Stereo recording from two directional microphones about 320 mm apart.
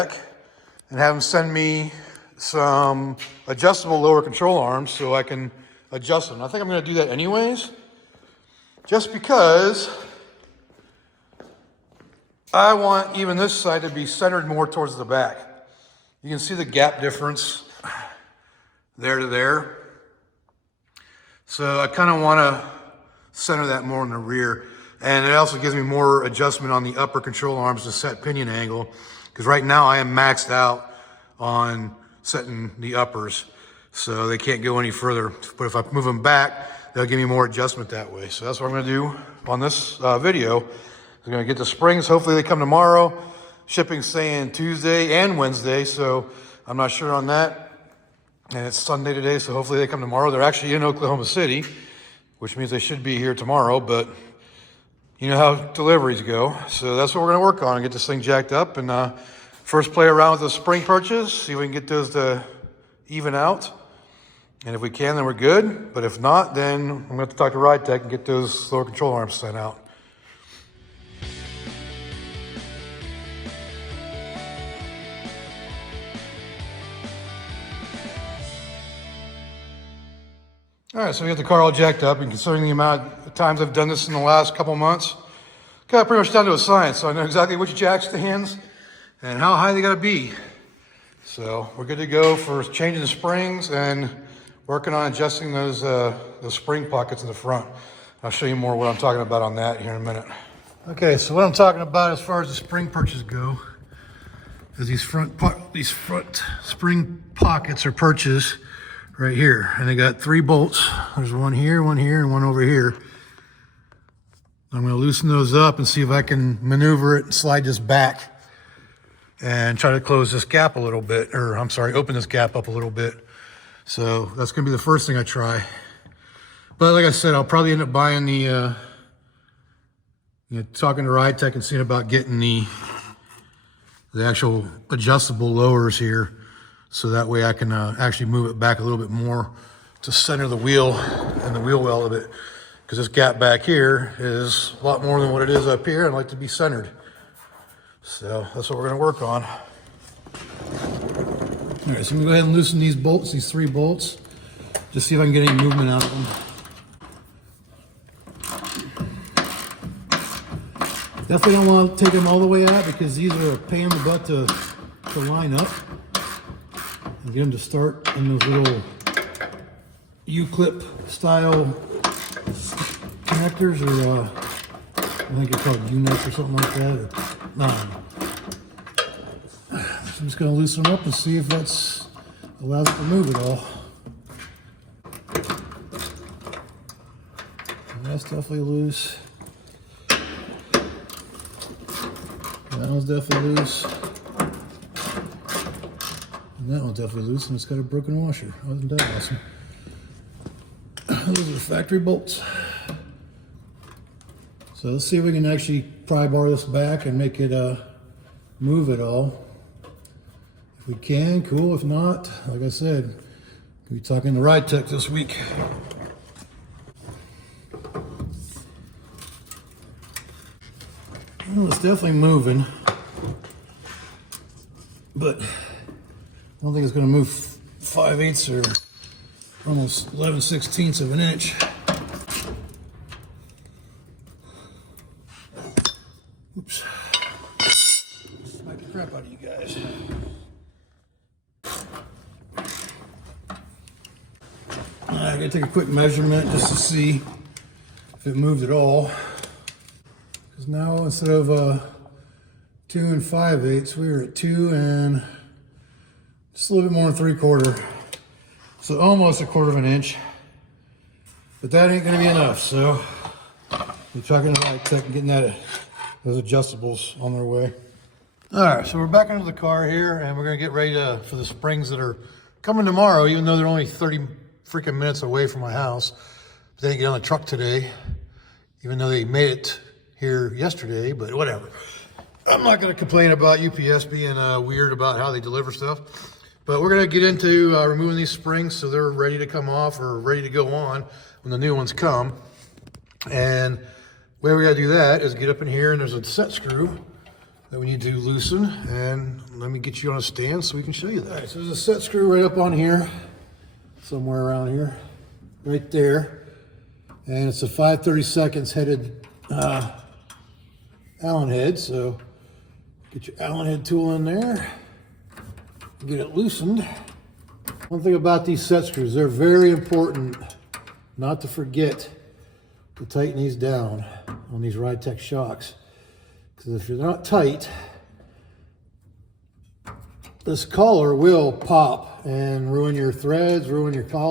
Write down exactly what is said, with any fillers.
and have them send me some adjustable lower control arms so I can adjust them. I think I'm going to do that anyways, just because I want even this side to be centered more towards the back. You can see the gap difference there to there. So I kind of want to center that more in the rear. And it also gives me more adjustment on the upper control arms to set pinion angle, because right now I am maxed out on setting the uppers, so they can't go any further. But if I move them back, they'll give me more adjustment that way. So that's what I'm going to do on this uh, video. I'm going to get the springs. Hopefully they come tomorrow. Shipping's saying Tuesday and Wednesday, so I'm not sure on that. And it's Sunday today, so hopefully they come tomorrow. They're actually in Oklahoma City, which means they should be here tomorrow, but you know how deliveries go. So that's what we're gonna work on and get this thing jacked up, and uh, first play around with the spring perches, see if we can get those to even out. And if we can, then we're good. But if not, then I'm gonna have to talk to Ride Tech and get those lower control arms sent out. All right, so we got the car all jacked up, and considering the amount of times I've done this in the last couple months, got pretty much down to a science, so I know exactly which jack stands and how high they gotta be. So we're good to go for changing the springs and working on adjusting those, uh, those spring pockets in the front. I'll show you more what I'm talking about on that here in a minute. Okay, so what I'm talking about as far as the spring perches go is these front, these front spring pockets or perches right here, and they got three bolts. There's one here, one here, and one over here. I'm going to loosen those up and see if I can maneuver it and slide this back and try to close this gap a little bit, or I'm sorry, open this gap up a little bit. So that's going to be the first thing I try. But like I said, I'll probably end up buying the, uh, you know, talking to Ride Tech and seeing about getting the, the actual adjustable lowers here, so that way I can uh, actually move it back a little bit more to center the wheel and the wheel well of it. Because this gap back here is a lot more than what it is up here. I'd like to be centered. So that's what we're gonna work on. All right, so I'm gonna go ahead and loosen these bolts, these three bolts, just see if I can get any movement out of them. Definitely don't want to take them all the way out, because these are a pain in the butt to, to line up and get them to start in those little U-clip style connectors, or uh, I think it's called U-neck or something like that. Um, so I'm just going to loosen them up and see if that's allows it to move at all. And that's definitely loose. That one's definitely loose. And that one's definitely loose, and it's got a broken washer. Wasn't that awesome? Those are factory bolts. So let's see if we can actually pry bar this back and make it uh, move at all. If we can, cool. If not, like I said, we'll be talking to Ride Tech this week. Well, it's definitely moving, but I don't think it's going to move five eighths or almost eleven sixteenths of an inch. Oops. Smack the crap out of you guys. I gotta take a quick measurement just to see if it moved at all. Because now instead of uh, two and five eighths, we were at two and just a little bit more than three quarter. So almost a quarter of an inch. But that ain't gonna be enough. So we're talking to Ride Tech and getting that those adjustables on their way. All right, so we're back into the car here, and we're gonna get ready to, for the springs that are coming tomorrow, even though they're only thirty freaking minutes away from my house. But they didn't get on the truck today, even though they made it here yesterday, but whatever. I'm not gonna complain about U P S being uh, weird about how they deliver stuff, but we're gonna get into uh, removing these springs so they're ready to come off or ready to go on when the new ones come. And the way we gotta do that is get up in here, and there's a set screw that we need to loosen, and let me get you on a stand so we can show you that. All right, so there's a set screw right up on here, somewhere around here, right there, and it's a five thirty-seconds headed uh, Allen head. So get your Allen head tool in there, get it loosened. One thing about these set screws, they're very important not to forget to tighten these down on these Ride Tech shocks, because if you're not tight, this collar will pop and ruin your threads, ruin your collar.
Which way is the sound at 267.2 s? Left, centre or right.
Right.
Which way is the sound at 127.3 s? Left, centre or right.
Centre.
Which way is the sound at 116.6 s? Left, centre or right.
Centre.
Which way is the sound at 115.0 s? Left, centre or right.
Left.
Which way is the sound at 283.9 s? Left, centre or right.
Left.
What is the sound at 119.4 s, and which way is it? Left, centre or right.
Speech, centre.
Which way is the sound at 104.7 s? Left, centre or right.
Centre.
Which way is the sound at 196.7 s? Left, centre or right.
Right.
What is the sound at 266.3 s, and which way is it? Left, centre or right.
A man's voice, right.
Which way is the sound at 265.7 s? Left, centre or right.
Centre.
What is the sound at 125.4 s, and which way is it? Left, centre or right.
A man's voice, left.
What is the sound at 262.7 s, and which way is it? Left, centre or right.
Speech, right.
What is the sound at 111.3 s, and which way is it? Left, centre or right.
Speech, centre.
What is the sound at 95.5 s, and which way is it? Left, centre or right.
A man's voice, centre.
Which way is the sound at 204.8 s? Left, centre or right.
Right.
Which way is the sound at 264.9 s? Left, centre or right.
Right.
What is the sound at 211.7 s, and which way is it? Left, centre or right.
Speech, right.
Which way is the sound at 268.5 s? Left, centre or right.
Centre.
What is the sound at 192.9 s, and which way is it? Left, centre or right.
Speech, right.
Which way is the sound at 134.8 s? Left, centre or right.
Centre.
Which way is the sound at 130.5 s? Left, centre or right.
Centre.